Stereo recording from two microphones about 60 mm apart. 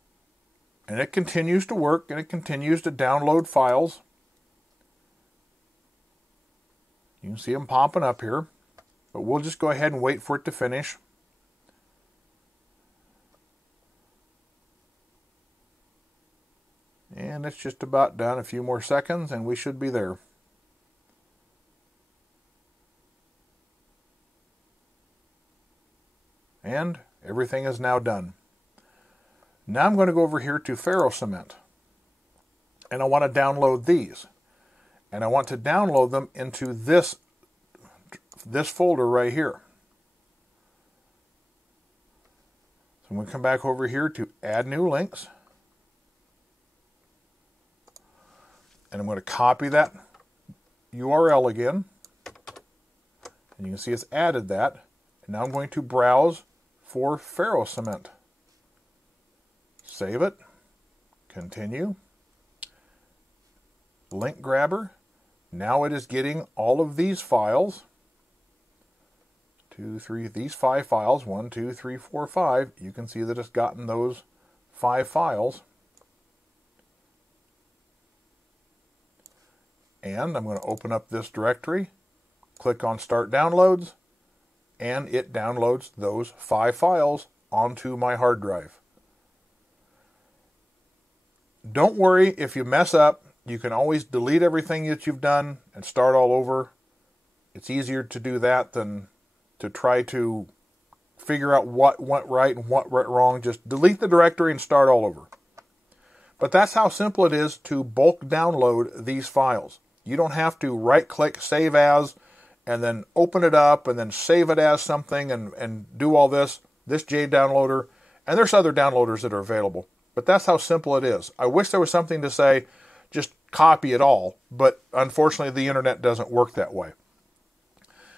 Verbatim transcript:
And it continues to work, and it continues to download files. You can see them popping up here, but we'll just go ahead and wait for it to finish. And it's just about done. A few more seconds and we should be there. And everything is now done. Now I'm going to go over here to Ferrocement. And I want to download these. And I want to download them into this, this folder right here. So I'm going to come back over here to Add New Links. And I'm going to copy that U R L again. And you can see it's added that. And now I'm going to browse for Ferrocement. Save it. Continue. Link grabber. Now it is getting all of these files. Two, three, these five files. One, two, three, four, five. You can see that it's gotten those five files. And I'm going to open up this directory, click on Start Downloads, and it downloads those five files onto my hard drive. Don't worry if you mess up. You can always delete everything that you've done and start all over. It's easier to do that than to try to figure out what went right and what went wrong. Just delete the directory and start all over. But that's how simple it is to bulk download these files. You don't have to right-click Save As and then open it up and then save it as something and, and do all this. This JDownloader, and there's other downloaders that are available. But that's how simple it is. I wish there was something to say, just copy it all. But unfortunately, the internet doesn't work that way.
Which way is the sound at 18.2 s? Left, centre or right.
Centre.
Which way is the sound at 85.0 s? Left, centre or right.
Centre.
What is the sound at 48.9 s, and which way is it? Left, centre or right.
Speech, centre.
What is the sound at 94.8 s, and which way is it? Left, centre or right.
Speech, centre.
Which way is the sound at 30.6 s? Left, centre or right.
Right.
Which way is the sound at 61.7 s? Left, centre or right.
Centre.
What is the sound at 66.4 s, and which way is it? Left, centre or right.
Speech, right.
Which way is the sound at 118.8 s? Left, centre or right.
Centre.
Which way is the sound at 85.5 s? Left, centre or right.
Centre.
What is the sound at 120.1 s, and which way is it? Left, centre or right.
Speech, centre.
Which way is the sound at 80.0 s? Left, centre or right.
Right.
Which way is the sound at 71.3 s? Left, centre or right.
Right.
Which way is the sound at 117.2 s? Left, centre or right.
Centre.